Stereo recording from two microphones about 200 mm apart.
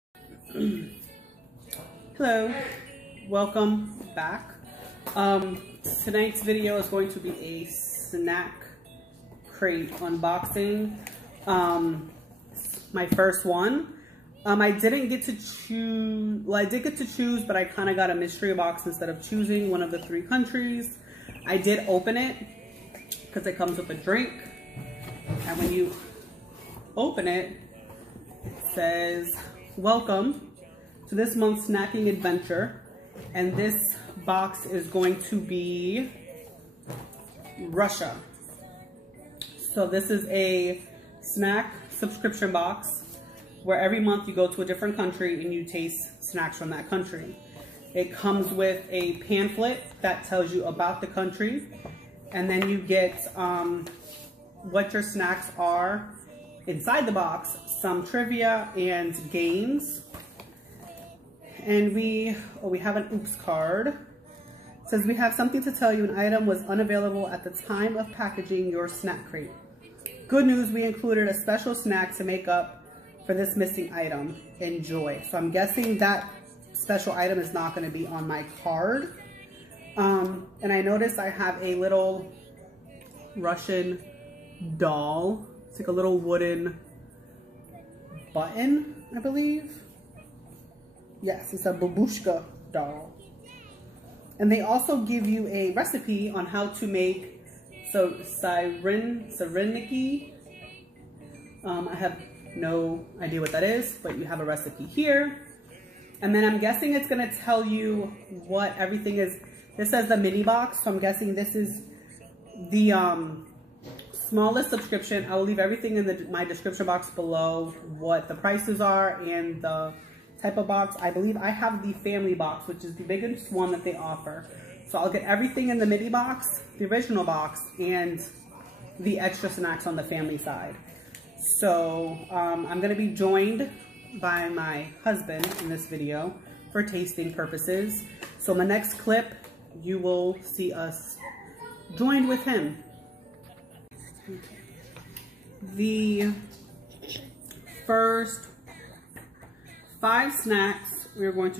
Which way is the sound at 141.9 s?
15° right (ahead or behind).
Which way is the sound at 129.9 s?
20° right (ahead or behind).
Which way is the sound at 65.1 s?
15° right (ahead or behind).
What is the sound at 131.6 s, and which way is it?
Speech, 15° right (ahead or behind).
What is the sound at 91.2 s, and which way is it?
A woman's voice, 20° right (ahead or behind).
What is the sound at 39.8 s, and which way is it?
Speech, 10° right (ahead or behind).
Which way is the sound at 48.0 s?
5° right (ahead or behind).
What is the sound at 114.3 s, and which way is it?
Speech, 15° right (ahead or behind).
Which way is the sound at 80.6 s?
15° right (ahead or behind).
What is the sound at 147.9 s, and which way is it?
Speech, 10° right (ahead or behind).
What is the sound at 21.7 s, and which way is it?
Speech, 10° right (ahead or behind).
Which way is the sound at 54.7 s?
15° right (ahead or behind).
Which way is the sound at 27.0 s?
10° right (ahead or behind).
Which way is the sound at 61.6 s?
10° right (ahead or behind).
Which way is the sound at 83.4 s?
10° right (ahead or behind).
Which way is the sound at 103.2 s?
15° right (ahead or behind).